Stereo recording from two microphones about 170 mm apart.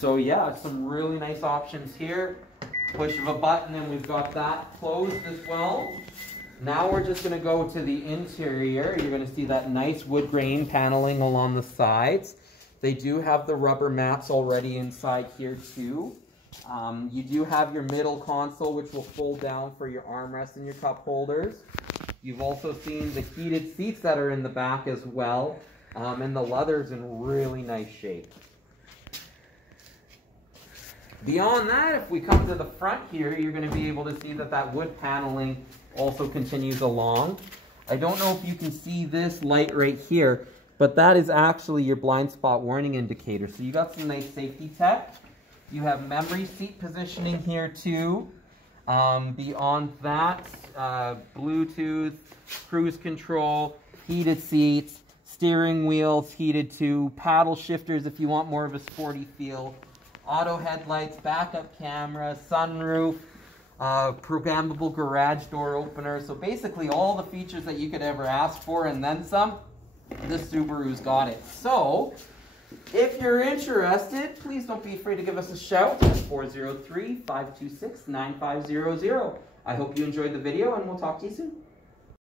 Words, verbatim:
So yeah, some really nice options here. Push of a button and we've got that closed as well. Now we're just going to go to the interior. You're going to see that nice wood grain paneling along the sides. They do have the rubber mats already inside here too. Um, you do have your middle console, which will fold down for your armrest and your cup holders. You've also seen the heated seats that are in the back as well. Um, and the leather's in really nice shape. Beyond that, if we come to the front here, you're going to be able to see that that wood paneling also continues along. I don't know if you can see this light right here, but that is actually your blind spot warning indicator. So you got some nice safety tech. You have memory seat positioning here too. Um, beyond that, uh, Bluetooth, cruise control, heated seats, steering wheels heated too, paddle shifters if you want more of a sporty feel, auto headlights, backup camera, sunroof, uh, programmable garage door opener. So basically all the features that you could ever ask for and then some, this Subaru's got it. So if you're interested, please don't be afraid to give us a shout at four zero three, five two six, nine five zero zero. I hope you enjoyed the video and we'll talk to you soon.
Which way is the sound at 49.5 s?
15° right (ahead or behind).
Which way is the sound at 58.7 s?
Centre (ahead or behind).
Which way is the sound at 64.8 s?
5° right (ahead or behind).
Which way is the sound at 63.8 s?
15° left (ahead or behind).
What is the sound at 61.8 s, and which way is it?
Speech, centre (ahead or behind).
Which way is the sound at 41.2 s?
40° right (ahead or behind).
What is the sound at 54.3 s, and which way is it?
Speech, 25° right (ahead or behind).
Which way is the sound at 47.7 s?
60° right (ahead or behind).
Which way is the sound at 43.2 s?
50° right (ahead or behind).